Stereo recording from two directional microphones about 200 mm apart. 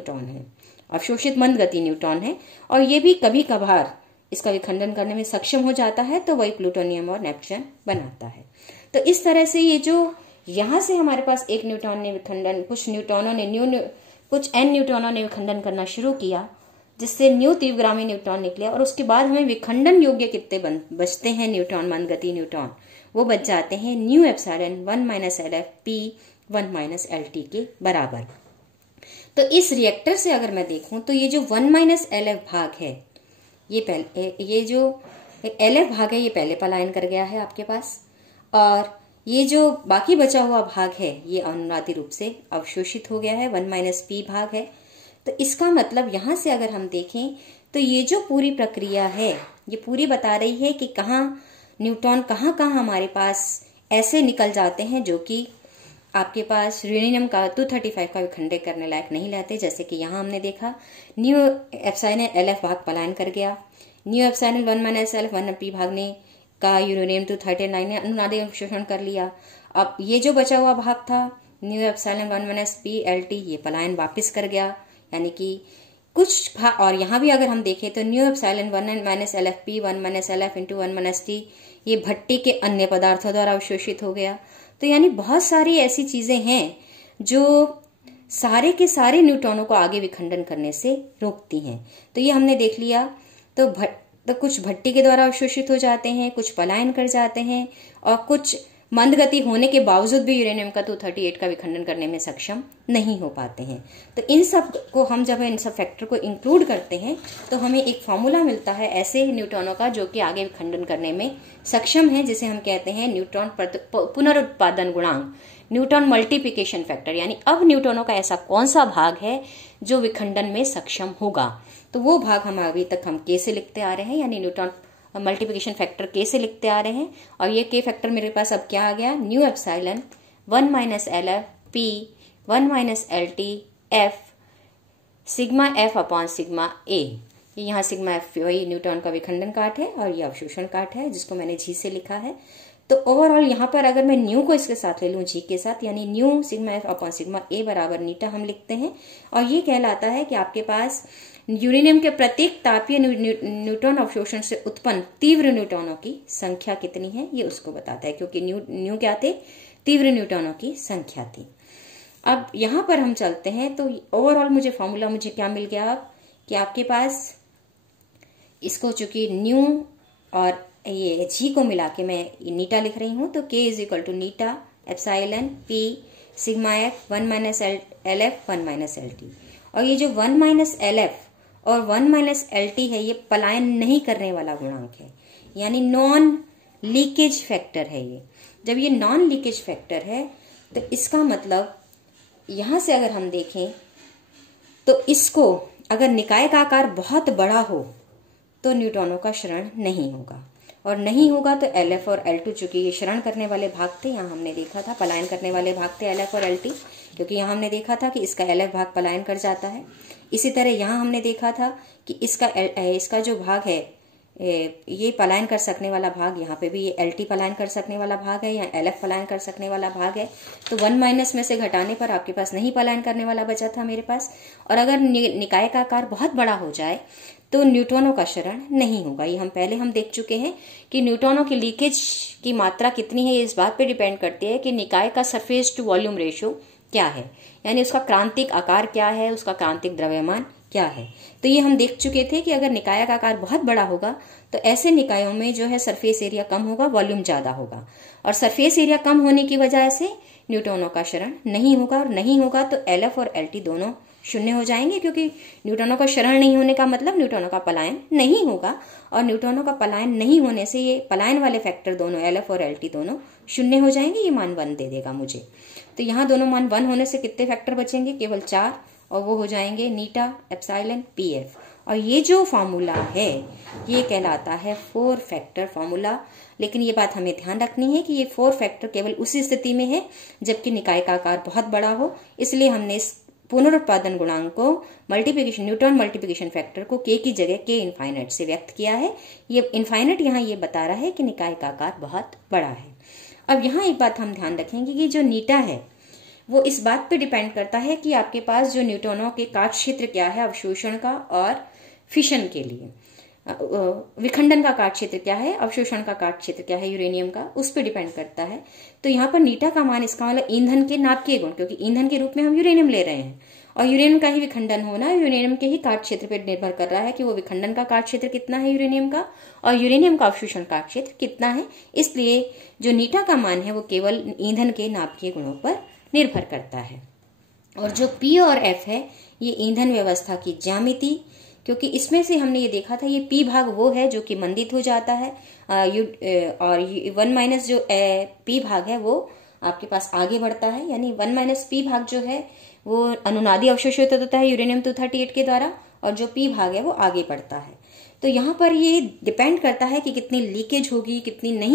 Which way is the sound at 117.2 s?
35° left (ahead or behind).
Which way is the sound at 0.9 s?
45° left (ahead or behind).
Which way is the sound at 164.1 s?
50° left (ahead or behind).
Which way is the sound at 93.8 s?
45° left (ahead or behind).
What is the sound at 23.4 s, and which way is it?
Speech, 45° left (ahead or behind).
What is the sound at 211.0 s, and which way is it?
A woman's voice, 50° left (ahead or behind).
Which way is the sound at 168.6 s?
45° left (ahead or behind).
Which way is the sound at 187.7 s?
45° left (ahead or behind).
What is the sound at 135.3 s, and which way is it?
A woman's voice, 30° left (ahead or behind).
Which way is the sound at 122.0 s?
50° left (ahead or behind).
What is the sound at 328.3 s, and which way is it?
A woman's voice, 50° left (ahead or behind).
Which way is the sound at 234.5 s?
35° left (ahead or behind).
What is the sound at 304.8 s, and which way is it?
A woman's voice, 50° left (ahead or behind).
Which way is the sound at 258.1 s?
40° left (ahead or behind).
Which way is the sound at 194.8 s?
50° left (ahead or behind).